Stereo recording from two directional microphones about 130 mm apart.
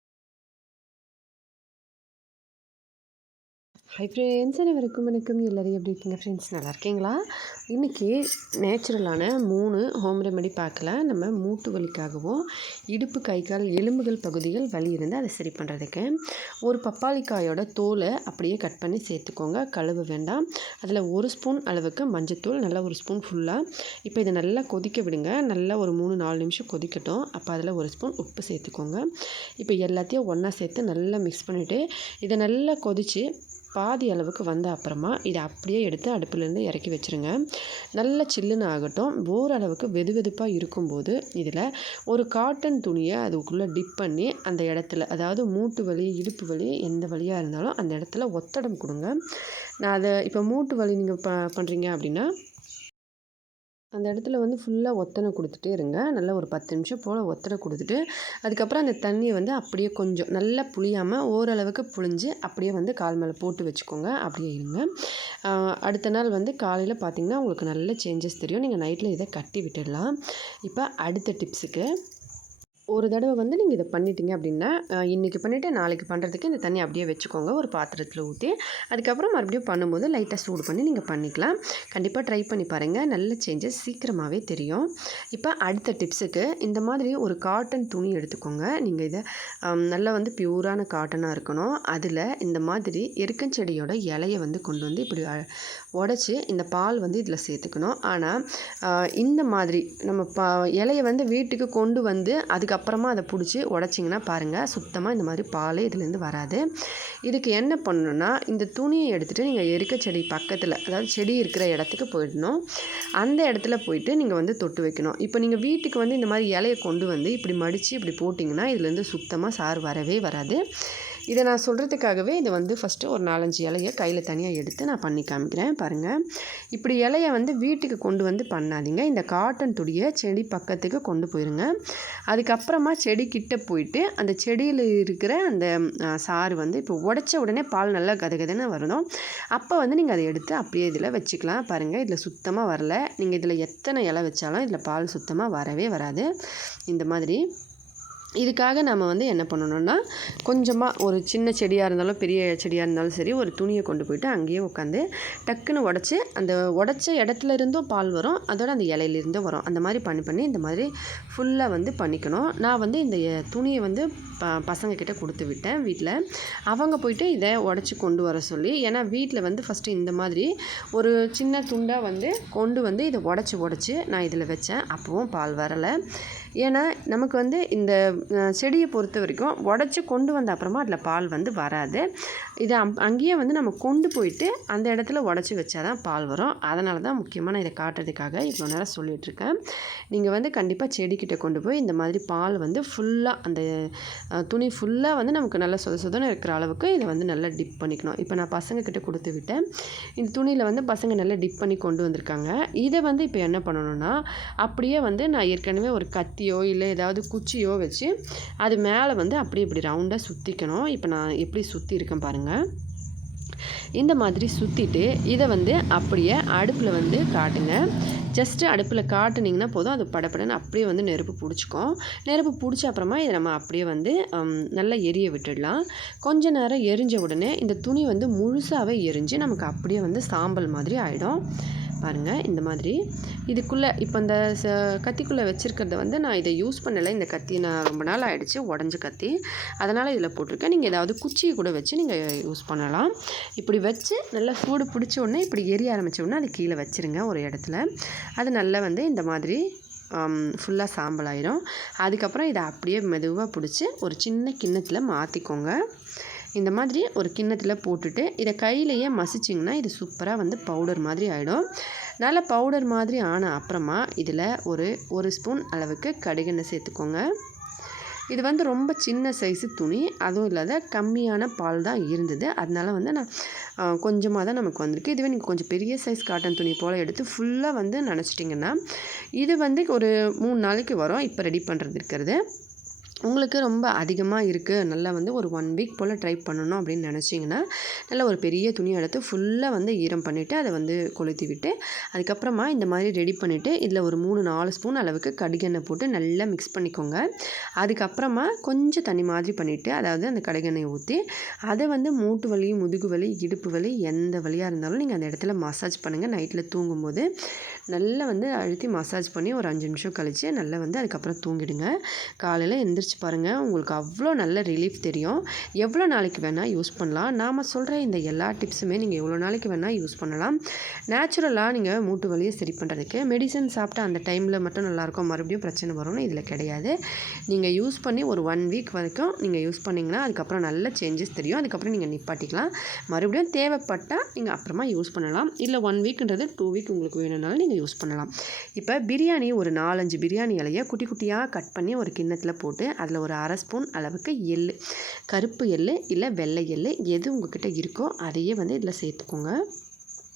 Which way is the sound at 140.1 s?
20° right (ahead or behind).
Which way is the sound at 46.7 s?
35° right (ahead or behind).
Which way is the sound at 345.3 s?
35° right (ahead or behind).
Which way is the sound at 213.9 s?
50° right (ahead or behind).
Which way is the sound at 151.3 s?
5° right (ahead or behind).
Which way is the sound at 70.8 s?
35° right (ahead or behind).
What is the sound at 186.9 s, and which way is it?
A woman's voice, 30° right (ahead or behind).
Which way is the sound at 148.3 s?
45° right (ahead or behind).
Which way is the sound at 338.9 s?
15° right (ahead or behind).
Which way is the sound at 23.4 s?
45° right (ahead or behind).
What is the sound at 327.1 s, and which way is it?
Speech, 20° right (ahead or behind).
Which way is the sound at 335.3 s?
55° right (ahead or behind).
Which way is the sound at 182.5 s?
30° right (ahead or behind).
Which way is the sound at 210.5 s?
35° right (ahead or behind).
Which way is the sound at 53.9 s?
40° right (ahead or behind).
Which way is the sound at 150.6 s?
20° right (ahead or behind).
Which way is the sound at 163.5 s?
30° right (ahead or behind).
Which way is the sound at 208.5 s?
40° right (ahead or behind).